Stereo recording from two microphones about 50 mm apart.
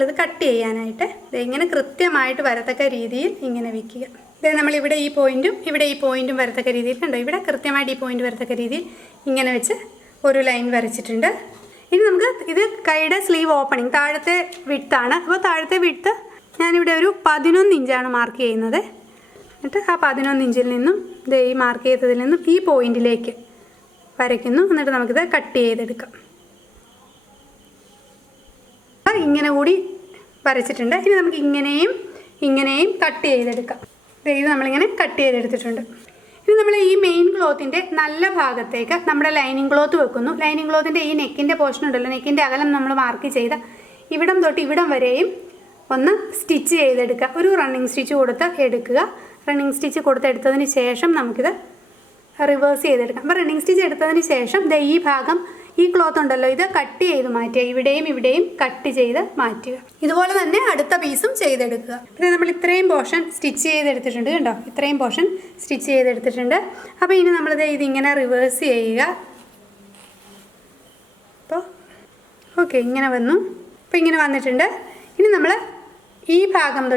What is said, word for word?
അത് കട്ട് ചെയ്യാനായിട്ട് ഇങ്ങനെ കൃത്യമായിട്ട് വരത്തക്ക രീതിയിൽ ഇങ്ങനെ വയ്ക്കുക. ഇത് നമ്മളിവിടെ ഈ പോയിൻറ്റും ഇവിടെ ഈ പോയിൻറ്റും വരത്തക്ക രീതിയിൽ കണ്ടോ, ഇവിടെ കൃത്യമായിട്ട് ഈ പോയിൻറ്റ് വരത്തക്ക രീതിയിൽ ഇങ്ങനെ വെച്ച് ഒരു ലൈൻ വരച്ചിട്ടുണ്ട്. ഇനി നമുക്ക് ഇത് കൈയുടെ സ്ലീവ് ഓപ്പണിങ് താഴത്തെ വിഡ്ത്താണ്. അപ്പോൾ താഴത്തെ വിഡ്ത്ത് ഞാനിവിടെ ഒരു പതിനൊന്ന് ഇഞ്ചാണ് മാർക്ക് ചെയ്യുന്നത്. എന്നിട്ട് ആ പതിനൊന്ന് ഇഞ്ചിൽ നിന്നും ഇത് ഈ മാർക്ക് ചെയ്തതിൽ നിന്നും ഈ പോയിൻറ്റിലേക്ക് വരയ്ക്കുന്നു. എന്നിട്ട് നമുക്കിത് കട്ട് ചെയ്തെടുക്കാം. ഇങ്ങനെ കൂടി വരച്ചിട്ടുണ്ട്. ഇനി നമുക്ക് ഇങ്ങനെയും ഇങ്ങനെയും കട്ട് ചെയ്തെടുക്കാം. ഇത് നമ്മളിങ്ങനെ കട്ട് ചെയ്തെടുത്തിട്ടുണ്ട്. ഇനി നമ്മൾ ഈ മെയിൻ ക്ലോത്തിൻ്റെ നല്ല ഭാഗത്തേക്ക് നമ്മുടെ ലൈനിങ് ക്ലോത്ത് വെക്കുന്നു. ലൈനിങ് ക്ലോത്തിൻ്റെ ഈ നെക്കിൻ്റെ പോർഷൻ ഉണ്ടല്ലോ, നെക്കിൻ്റെ അകലം നമ്മൾ മാർക്ക് ചെയ്ത ഇവിടം തൊട്ട് ഇവിടം വരെയും ഒന്ന് സ്റ്റിച്ച് ചെയ്തെടുക്കുക. ഒരു റണ്ണിങ് സ്റ്റിച്ച് കൊടുത്ത് എടുക്കുക. റണ്ണിങ് സ്റ്റിച്ച് കൊടുത്തെടുത്തതിന് ശേഷം നമുക്കിത് റിവേഴ്സ് ചെയ്തെടുക്കാം. അപ്പോൾ റണ്ണിങ് സ്റ്റിച്ച് എടുത്തതിന് ശേഷം ദേ ഈ ഭാഗം ഈ ക്ലോത്ത് ഉണ്ടല്ലോ ഇത് കട്ട് ചെയ്ത് മാറ്റുക. ഇവിടെയും ഇവിടെയും കട്ട് ചെയ്ത് മാറ്റുക. ഇതുപോലെ തന്നെ അടുത്ത പീസും ചെയ്തെടുക്കുക. ഇത് നമ്മൾ ഇത്രയും പോർഷൻ സ്റ്റിച്ച് ചെയ്തെടുത്തിട്ടുണ്ട് കണ്ടോ, ഇത്രയും പോർഷൻ സ്റ്റിച്ച് ചെയ്തെടുത്തിട്ടുണ്ട്. അപ്പോൾ ഇനി നമ്മളിത് ഇതിങ്ങനെ റിവേഴ്സ് ചെയ്യുക. അപ്പോൾ ഓക്കെ ഇങ്ങനെ വന്നു. അപ്പോൾ ഇങ്ങനെ വന്നിട്ടുണ്ട്. ഇനി നമ്മൾ ഈ ഭാഗം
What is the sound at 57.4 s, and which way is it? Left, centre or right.
A woman's voice, right.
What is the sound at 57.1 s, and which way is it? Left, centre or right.
A woman's voice, right.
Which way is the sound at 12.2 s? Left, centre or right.
Left.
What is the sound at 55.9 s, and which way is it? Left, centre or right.
A woman's voice, right.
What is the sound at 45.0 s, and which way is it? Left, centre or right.
A woman's voice, right.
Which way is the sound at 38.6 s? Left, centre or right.
Right.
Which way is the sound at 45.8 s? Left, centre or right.
Right.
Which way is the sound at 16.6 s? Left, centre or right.
Left.